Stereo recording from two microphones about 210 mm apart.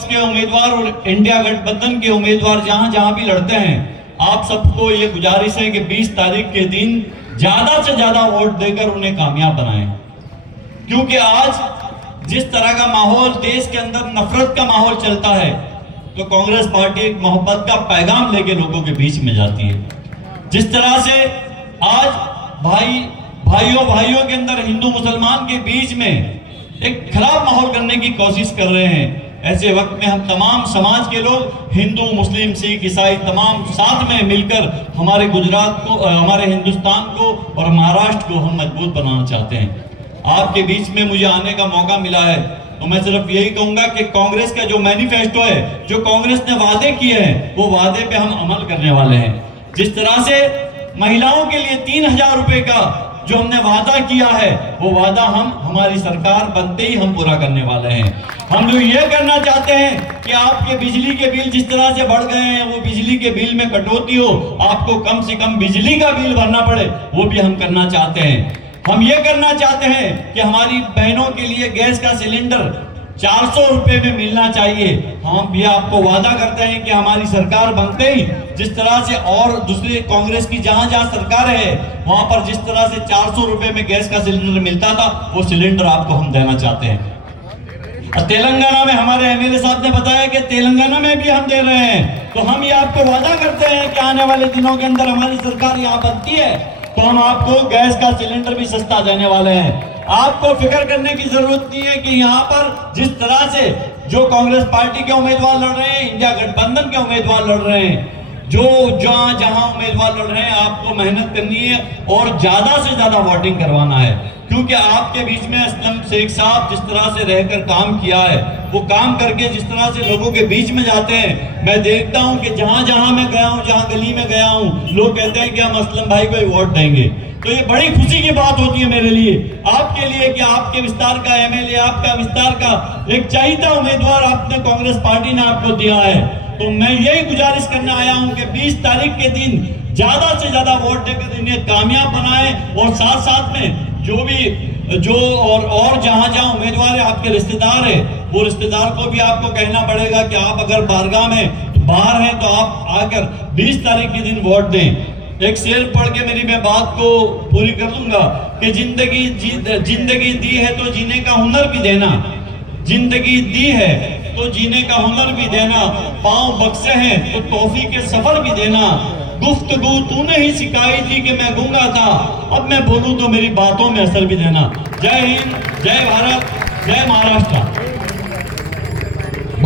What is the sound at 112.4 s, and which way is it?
A man's voice, 65° right (ahead or behind).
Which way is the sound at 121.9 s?
40° right (ahead or behind).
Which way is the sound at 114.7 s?
60° right (ahead or behind).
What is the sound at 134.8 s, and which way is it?
A man's voice, 35° right (ahead or behind).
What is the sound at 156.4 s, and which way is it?
A man's voice, 40° right (ahead or behind).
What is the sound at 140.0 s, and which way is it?
A man's voice, 35° right (ahead or behind).